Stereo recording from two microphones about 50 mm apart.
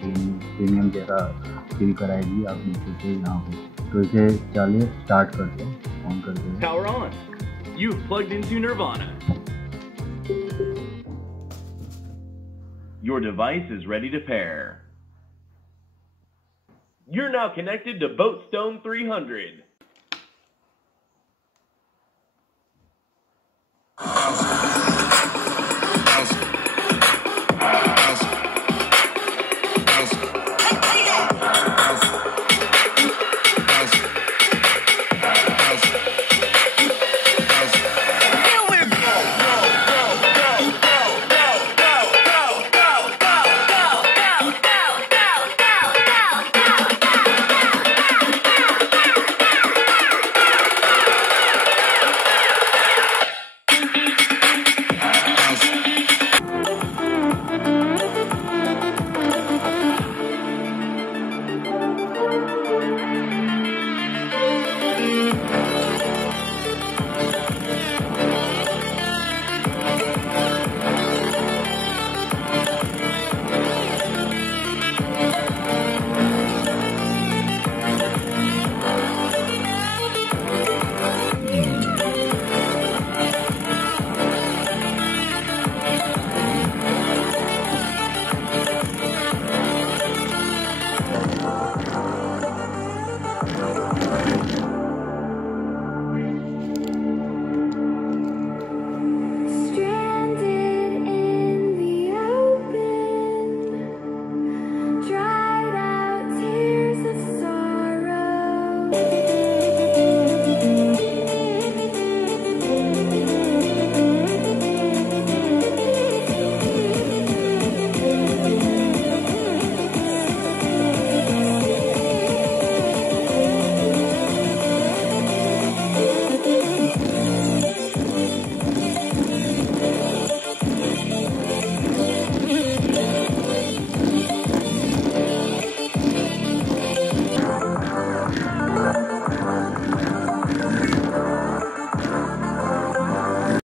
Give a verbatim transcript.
Premium जैसा feel कराएगी। आप देख सकते हैं यहाँ पे। तो इसे चलिए स्टार्ट करते हैं, ऑन करते हैं। Power on. You've plugged into Nirvana. Your device is ready to pair. You're now connected to Boatstone three hundred.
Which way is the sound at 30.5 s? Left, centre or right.
Left.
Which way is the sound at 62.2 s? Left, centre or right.
Left.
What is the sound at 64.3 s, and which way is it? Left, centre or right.
Music, left.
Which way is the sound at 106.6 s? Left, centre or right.
Left.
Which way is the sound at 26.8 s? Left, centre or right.
Left.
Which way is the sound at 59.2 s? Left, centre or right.
Left.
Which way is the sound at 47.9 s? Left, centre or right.
Left.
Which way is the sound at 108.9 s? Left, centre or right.
Left.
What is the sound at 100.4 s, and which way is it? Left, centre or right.
Music, centre.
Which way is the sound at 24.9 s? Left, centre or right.
Left.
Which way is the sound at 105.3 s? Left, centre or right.
Left.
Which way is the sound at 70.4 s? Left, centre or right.
Left.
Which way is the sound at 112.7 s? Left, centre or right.
Left.